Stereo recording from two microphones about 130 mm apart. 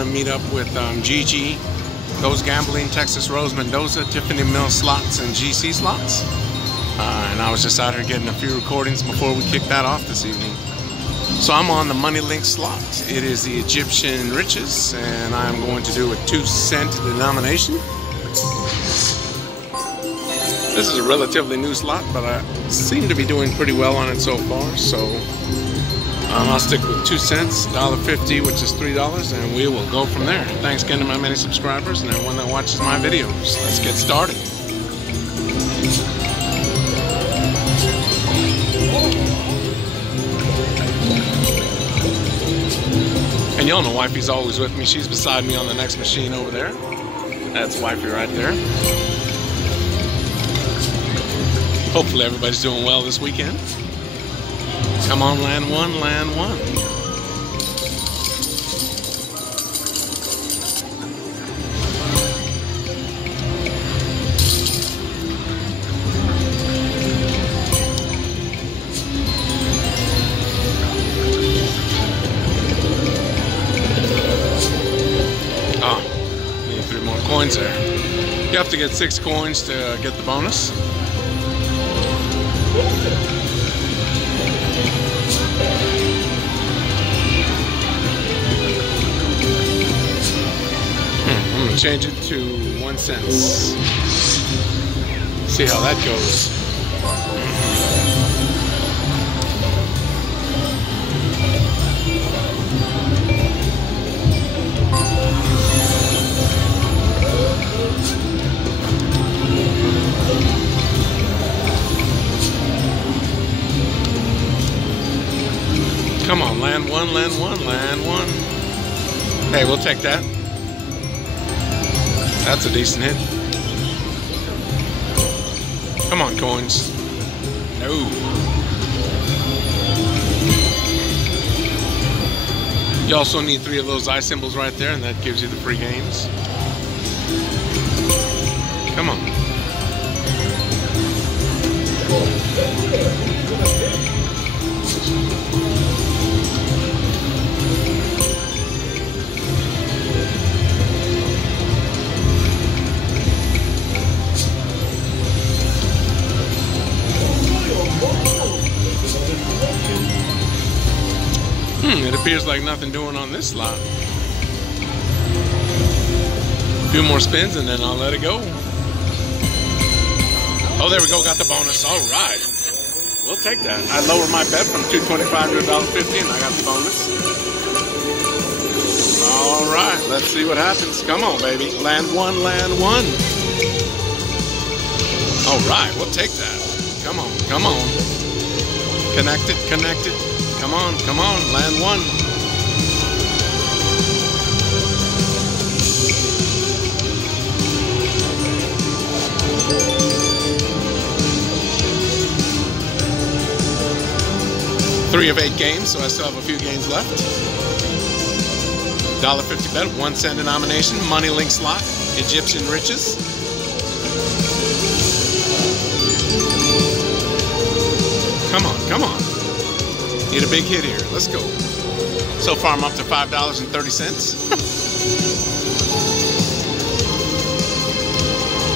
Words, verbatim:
Meet up with um, G G, Goes Gambling, Texas Rose Mendoza, Tiffany Mills Slots, and G C Slots. Uh, and I was just out here getting a few recordings before we kick that off this evening. So I'm on the MoneyLink slots. It is the Egyptian riches, and I'm going to do a two cent denomination. This is a relatively new slot, but I seem to be doing pretty well on it so far. So um, I'll stick with two cents, one dollar fifty, which is three dollars, and we will go from there. Thanks again to my many subscribers and everyone that watches my videos. Let's get started. And y'all know Wifey's always with me. She's beside me on the next machine over there. That's Wifey right there. Hopefully everybody's doing well this weekend. Come on, land one, land one. Oh, need three more coins there. You have to get six coins to get the bonus. Hmm, I'm gonna change it to one cent. See how that goes. Come on, land one, land one, land one. Hey, we'll take that. That's a decent hit. Come on, coins. No. You also need three of those eye symbols right there, and that gives you the free games. Come on. Hmm, it appears like nothing doing on this slot. A few more spins and then I'll let it go. Oh, there we go, got the bonus. All right. We'll take that. I lowered my bet from two twenty-five to one dollar fifty and I got the bonus. All right, let's see what happens. Come on, baby. Land one, land one. All right, we'll take that. Come on, come on. Connect it, connect it. Come on, come on, land one. Three of eight games, so I still have a few games left. one dollar fifty bet, one cent denomination, MoneyLink slot, Egyptian riches. Come on, come on. Need a big hit here. Let's go. So far, I'm up to five dollars and thirty cents.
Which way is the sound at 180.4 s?
15° left (ahead or behind).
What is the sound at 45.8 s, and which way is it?
Speech, 5° left (ahead or behind).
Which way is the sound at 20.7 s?
5° left (ahead or behind).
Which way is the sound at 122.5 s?
5° right (ahead or behind).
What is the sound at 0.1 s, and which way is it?
Speech, 5° left (ahead or behind).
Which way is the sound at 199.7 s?
Centre (ahead or behind).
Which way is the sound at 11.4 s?
5° left (ahead or behind).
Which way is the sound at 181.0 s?
Centre (ahead or behind).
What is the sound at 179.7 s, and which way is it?
Speech, 5° right (ahead or behind).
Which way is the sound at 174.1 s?
25° left (ahead or behind).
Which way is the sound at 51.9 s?
Centre (ahead or behind).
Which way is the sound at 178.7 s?
20° left (ahead or behind).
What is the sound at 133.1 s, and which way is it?
Speech, centre (ahead or behind).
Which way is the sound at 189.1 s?
5° left (ahead or behind).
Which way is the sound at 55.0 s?
Centre (ahead or behind).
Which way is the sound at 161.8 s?
5° right (ahead or behind).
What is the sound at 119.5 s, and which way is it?
Speech, 5° right (ahead or behind).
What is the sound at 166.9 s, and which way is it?
Speech, 5° left (ahead or behind).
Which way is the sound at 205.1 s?
5° left (ahead or behind).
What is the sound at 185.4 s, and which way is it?
Speech, centre (ahead or behind).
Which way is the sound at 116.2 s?
Centre (ahead or behind).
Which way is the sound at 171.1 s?
5° right (ahead or behind).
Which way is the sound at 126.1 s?
Centre (ahead or behind).